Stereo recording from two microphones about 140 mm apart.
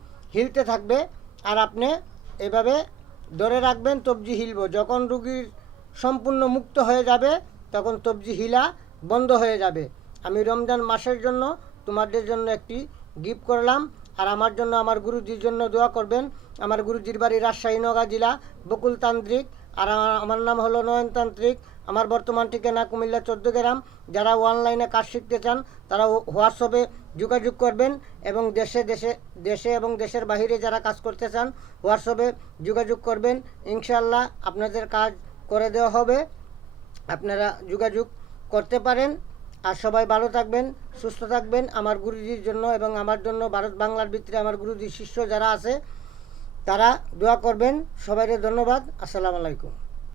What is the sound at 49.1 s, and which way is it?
Speech, 10° left (ahead or behind).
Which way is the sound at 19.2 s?
5° left (ahead or behind).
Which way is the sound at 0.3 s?
5° left (ahead or behind).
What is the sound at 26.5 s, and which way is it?
Speech, 5° left (ahead or behind).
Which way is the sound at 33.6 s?
5° left (ahead or behind).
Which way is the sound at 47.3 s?
5° left (ahead or behind).